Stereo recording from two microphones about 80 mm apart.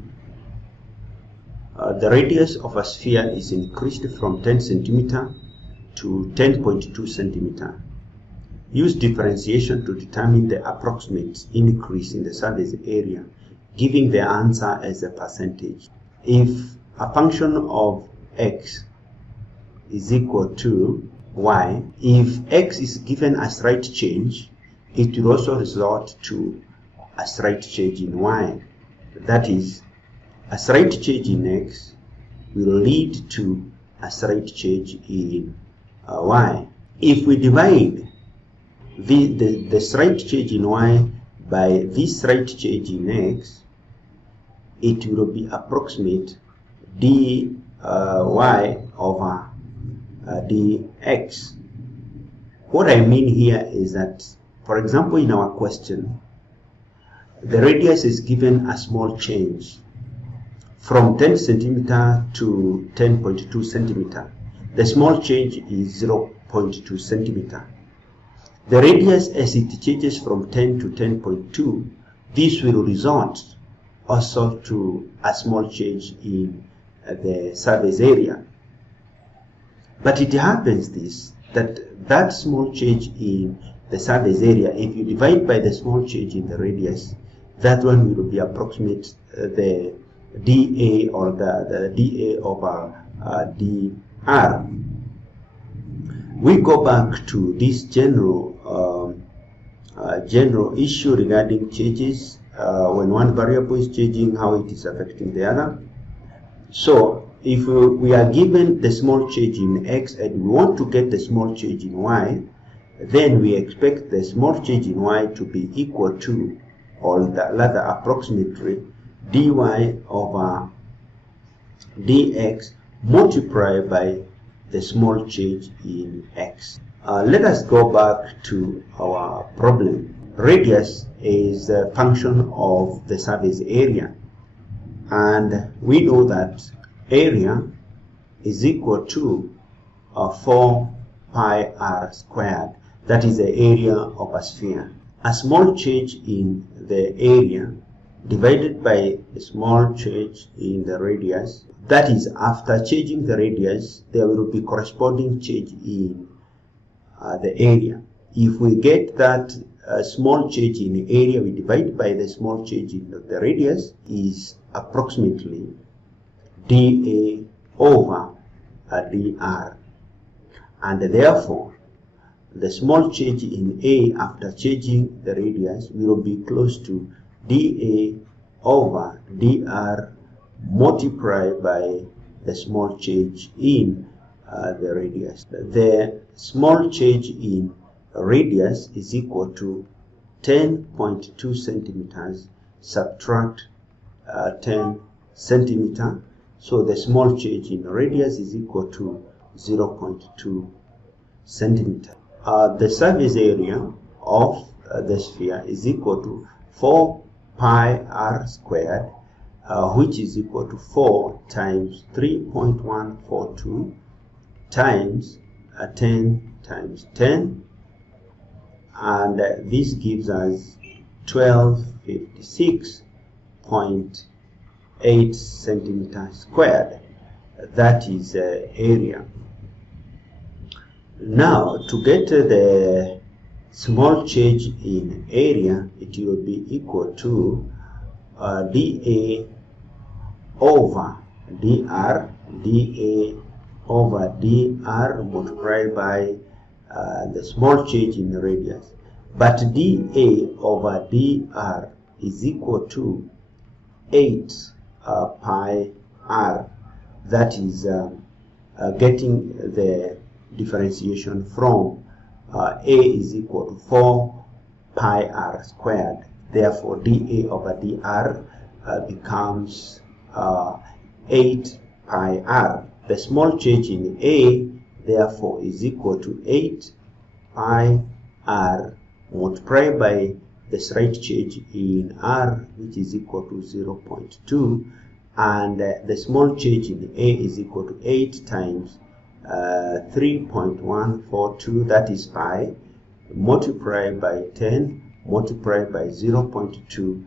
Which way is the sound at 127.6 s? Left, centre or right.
Right.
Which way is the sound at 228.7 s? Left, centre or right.
Centre.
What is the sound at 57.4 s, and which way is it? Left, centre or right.
Speech, centre.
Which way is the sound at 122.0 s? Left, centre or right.
Centre.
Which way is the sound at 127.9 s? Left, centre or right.
Centre.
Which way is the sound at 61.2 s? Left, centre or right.
Centre.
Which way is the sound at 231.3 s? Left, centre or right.
Centre.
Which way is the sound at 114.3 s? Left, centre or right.
Centre.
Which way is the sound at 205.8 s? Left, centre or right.
Centre.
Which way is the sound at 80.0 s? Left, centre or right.
Centre.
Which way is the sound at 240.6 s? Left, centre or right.
Centre.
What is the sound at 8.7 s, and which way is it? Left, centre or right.
A man's voice, centre.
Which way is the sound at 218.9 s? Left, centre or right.
Centre.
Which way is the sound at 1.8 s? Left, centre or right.
Centre.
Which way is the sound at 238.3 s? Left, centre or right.
Centre.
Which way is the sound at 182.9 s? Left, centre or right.
Centre.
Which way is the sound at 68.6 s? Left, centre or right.
Centre.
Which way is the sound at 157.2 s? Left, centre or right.
Centre.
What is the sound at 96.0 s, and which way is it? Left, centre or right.
A man's voice, centre.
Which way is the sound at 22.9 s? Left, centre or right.
Centre.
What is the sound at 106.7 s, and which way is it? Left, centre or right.
Speech, centre.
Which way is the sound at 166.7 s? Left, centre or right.
Centre.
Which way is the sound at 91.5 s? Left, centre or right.
Centre.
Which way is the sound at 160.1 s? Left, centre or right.
Centre.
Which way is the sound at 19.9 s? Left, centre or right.
Centre.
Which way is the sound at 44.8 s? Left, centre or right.
Centre.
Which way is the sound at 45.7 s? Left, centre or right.
Centre.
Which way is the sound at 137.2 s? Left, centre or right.
Centre.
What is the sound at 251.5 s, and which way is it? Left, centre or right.
Speech, centre.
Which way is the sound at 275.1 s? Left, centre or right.
Centre.